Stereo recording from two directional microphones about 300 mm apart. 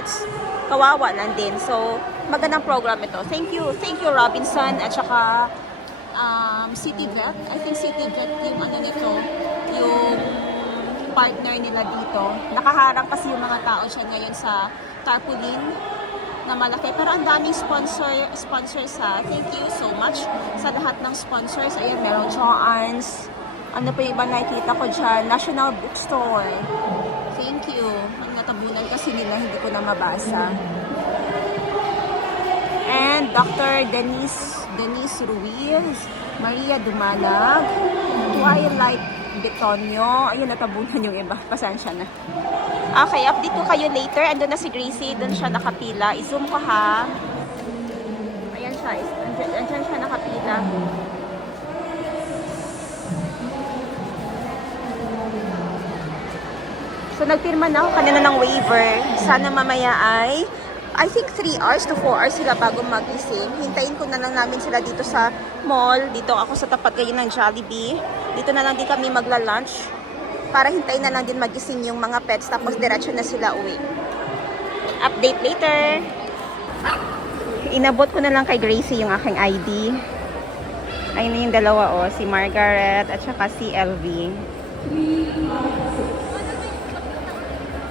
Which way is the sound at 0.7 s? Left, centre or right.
Centre.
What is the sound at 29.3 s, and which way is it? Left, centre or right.
A woman's voice, centre.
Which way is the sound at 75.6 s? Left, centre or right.
Centre.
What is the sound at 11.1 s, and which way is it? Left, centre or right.
A woman's voice, centre.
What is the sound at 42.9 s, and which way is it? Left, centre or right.
A woman's voice, centre.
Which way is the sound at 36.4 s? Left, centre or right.
Centre.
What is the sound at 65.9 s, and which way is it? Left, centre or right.
A woman's voice, centre.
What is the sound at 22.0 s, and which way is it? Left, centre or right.
A woman's voice, centre.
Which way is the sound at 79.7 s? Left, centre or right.
Centre.